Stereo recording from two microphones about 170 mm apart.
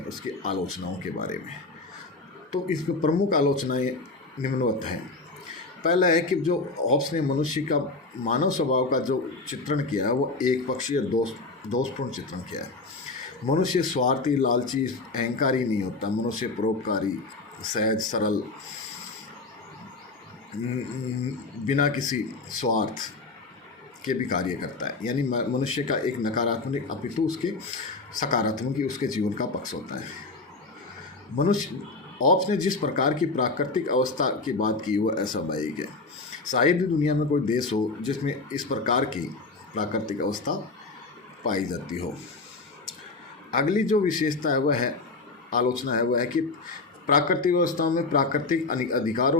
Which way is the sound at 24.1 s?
50° left (ahead or behind).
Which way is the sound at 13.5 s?
45° left (ahead or behind).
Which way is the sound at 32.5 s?
50° left (ahead or behind).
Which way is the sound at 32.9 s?
50° left (ahead or behind).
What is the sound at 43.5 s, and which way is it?
Speech, 50° left (ahead or behind).